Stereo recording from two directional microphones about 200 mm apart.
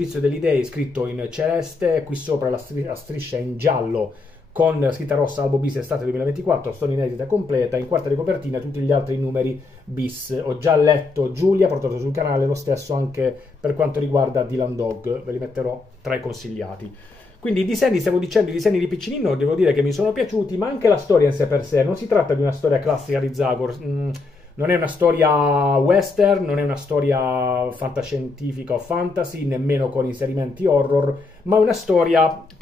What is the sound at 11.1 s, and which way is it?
Speech, 15° right (ahead or behind).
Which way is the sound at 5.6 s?
10° right (ahead or behind).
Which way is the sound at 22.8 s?
Centre (ahead or behind).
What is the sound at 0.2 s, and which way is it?
Speech, 5° right (ahead or behind).